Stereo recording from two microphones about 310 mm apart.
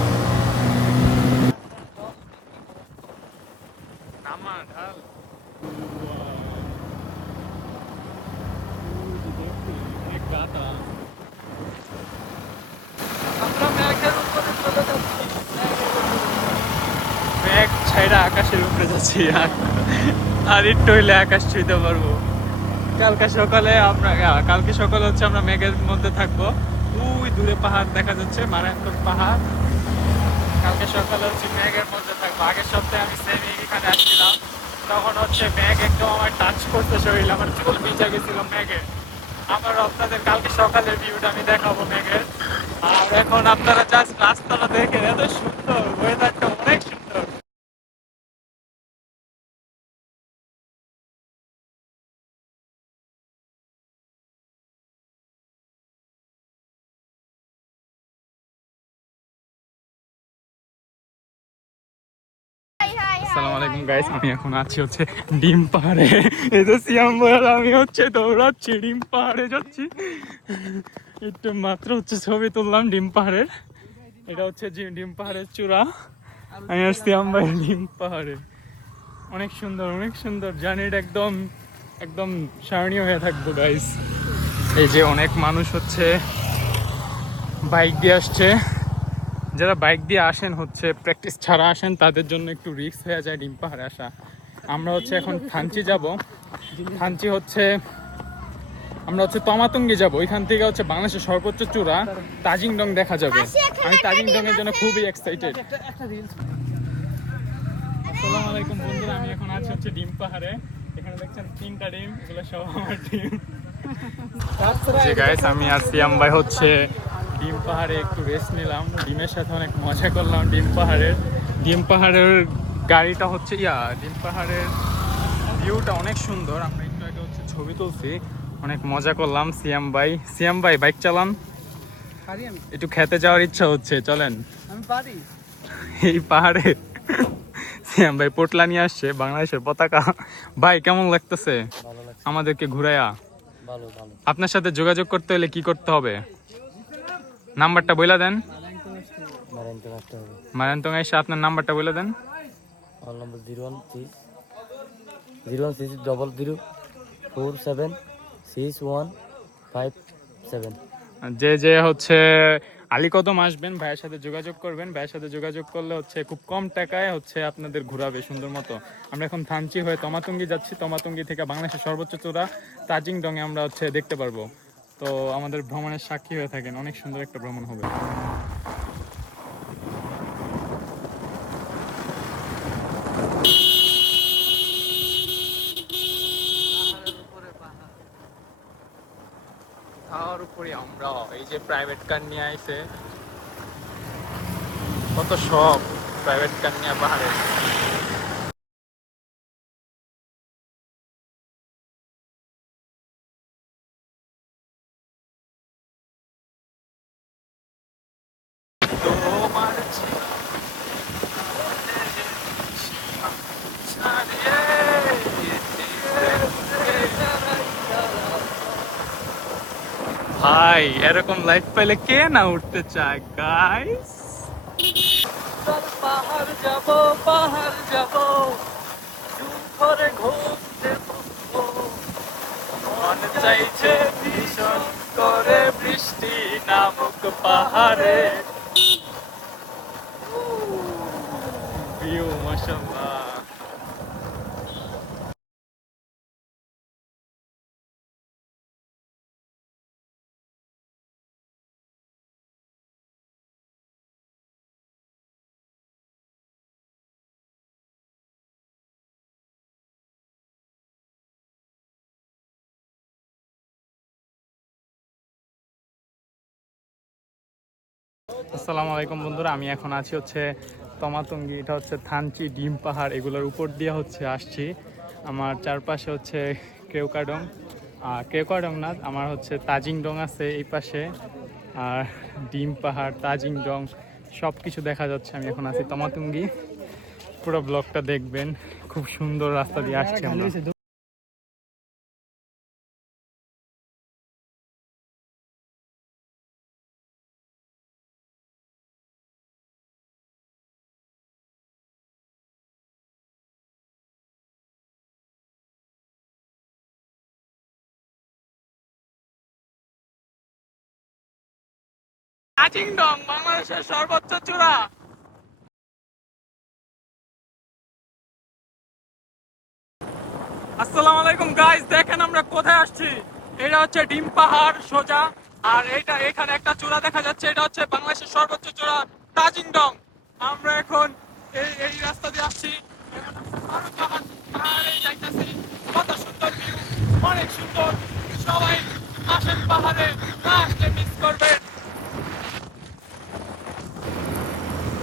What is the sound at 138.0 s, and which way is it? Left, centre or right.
Speech, centre.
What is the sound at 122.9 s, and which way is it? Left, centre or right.
Speech, centre.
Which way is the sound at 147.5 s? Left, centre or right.
Centre.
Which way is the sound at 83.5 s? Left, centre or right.
Left.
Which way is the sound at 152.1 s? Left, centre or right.
Left.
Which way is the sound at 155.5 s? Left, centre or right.
Centre.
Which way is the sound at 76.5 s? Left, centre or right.
Centre.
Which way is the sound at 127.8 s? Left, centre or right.
Centre.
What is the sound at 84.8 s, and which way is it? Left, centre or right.
Speech, centre.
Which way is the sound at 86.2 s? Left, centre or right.
Left.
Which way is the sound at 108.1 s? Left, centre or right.
Right.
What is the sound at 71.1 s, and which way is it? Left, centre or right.
Speech, centre.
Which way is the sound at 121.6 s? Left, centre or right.
Left.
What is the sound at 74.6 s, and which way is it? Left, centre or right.
Speech, centre.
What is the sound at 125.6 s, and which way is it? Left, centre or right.
Speech, centre.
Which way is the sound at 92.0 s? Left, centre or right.
Left.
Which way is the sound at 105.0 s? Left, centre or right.
Centre.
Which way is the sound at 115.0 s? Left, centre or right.
Centre.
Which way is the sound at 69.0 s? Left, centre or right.
Centre.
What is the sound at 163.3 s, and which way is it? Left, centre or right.
Speech, left.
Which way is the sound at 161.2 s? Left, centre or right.
Centre.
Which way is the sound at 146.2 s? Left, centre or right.
Left.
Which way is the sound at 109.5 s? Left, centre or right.
Centre.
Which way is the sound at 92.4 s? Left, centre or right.
Centre.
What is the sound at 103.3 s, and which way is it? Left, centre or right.
Speech, centre.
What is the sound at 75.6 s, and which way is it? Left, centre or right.
Speech, left.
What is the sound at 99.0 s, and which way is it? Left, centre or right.
Speech, centre.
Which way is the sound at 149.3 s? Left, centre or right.
Centre.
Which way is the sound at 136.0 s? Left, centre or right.
Centre.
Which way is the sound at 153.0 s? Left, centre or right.
Centre.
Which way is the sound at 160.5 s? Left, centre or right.
Centre.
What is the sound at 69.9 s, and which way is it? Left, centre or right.
Speech, centre.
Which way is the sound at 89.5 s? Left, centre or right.
Centre.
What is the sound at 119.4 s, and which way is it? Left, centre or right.
Speech, centre.